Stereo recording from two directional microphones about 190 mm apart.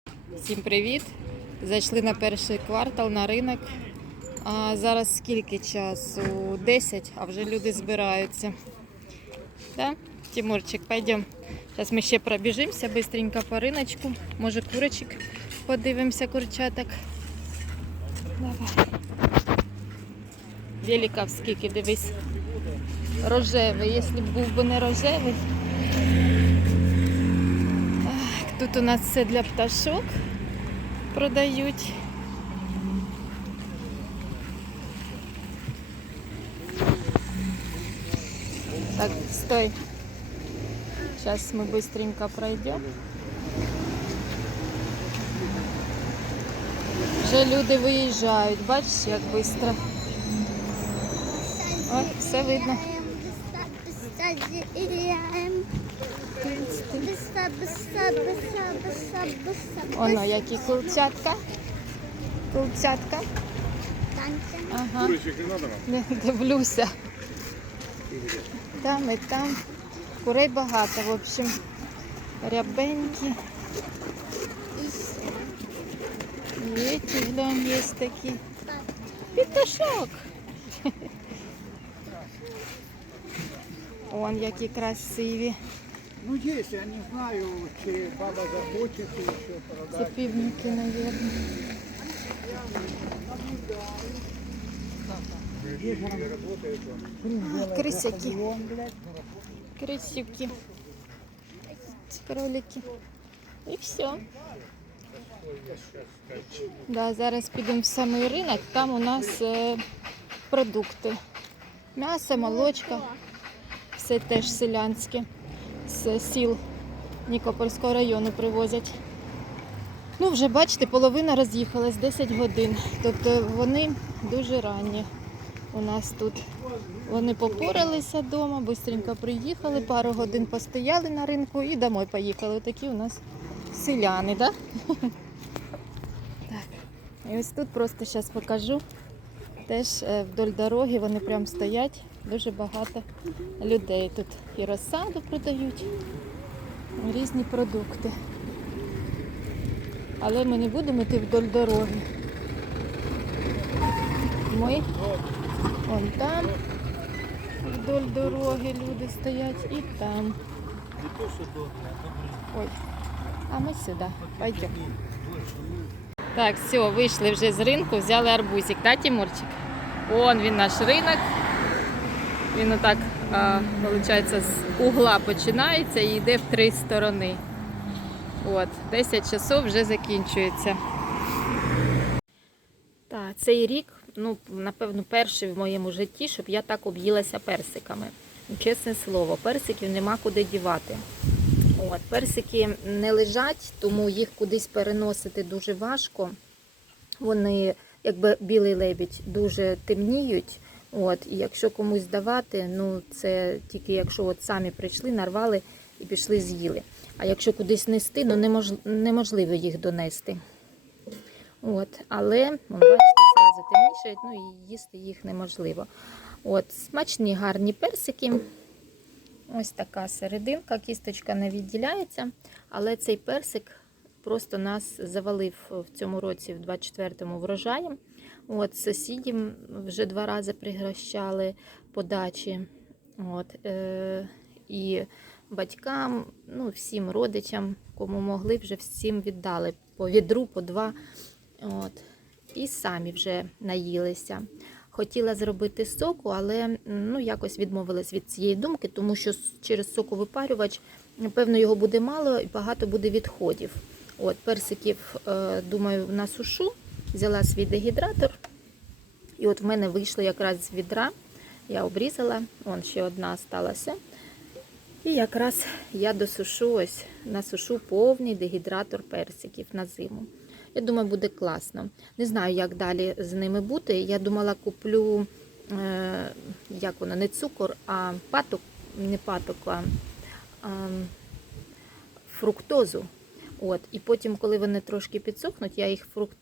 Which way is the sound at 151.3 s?
5° right (ahead or behind).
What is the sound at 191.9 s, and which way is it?
Speech, 10° right (ahead or behind).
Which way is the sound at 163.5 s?
20° right (ahead or behind).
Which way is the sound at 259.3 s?
15° right (ahead or behind).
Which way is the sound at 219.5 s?
15° right (ahead or behind).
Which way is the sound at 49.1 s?
15° right (ahead or behind).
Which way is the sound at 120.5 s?
20° right (ahead or behind).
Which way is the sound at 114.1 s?
20° right (ahead or behind).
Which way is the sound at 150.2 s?
25° right (ahead or behind).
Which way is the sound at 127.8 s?
30° right (ahead or behind).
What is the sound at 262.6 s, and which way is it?
Speech, 10° right (ahead or behind).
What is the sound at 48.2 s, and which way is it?
Speech, 15° right (ahead or behind).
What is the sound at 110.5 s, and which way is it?
Speech, 20° right (ahead or behind).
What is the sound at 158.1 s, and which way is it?
Speech, centre (ahead or behind).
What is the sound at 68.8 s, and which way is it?
Speech, 15° right (ahead or behind).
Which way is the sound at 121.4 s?
30° right (ahead or behind).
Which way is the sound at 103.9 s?
25° right (ahead or behind).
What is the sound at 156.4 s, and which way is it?
Vehicle, 60° right (ahead or behind).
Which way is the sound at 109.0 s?
35° right (ahead or behind).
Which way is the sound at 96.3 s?
35° right (ahead or behind).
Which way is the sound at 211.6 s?
20° right (ahead or behind).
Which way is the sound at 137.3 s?
15° right (ahead or behind).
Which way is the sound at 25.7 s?
55° left (ahead or behind).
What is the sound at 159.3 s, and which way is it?
Speech, 30° right (ahead or behind).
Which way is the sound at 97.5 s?
15° right (ahead or behind).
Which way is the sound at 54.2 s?
50° right (ahead or behind).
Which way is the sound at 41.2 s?
20° right (ahead or behind).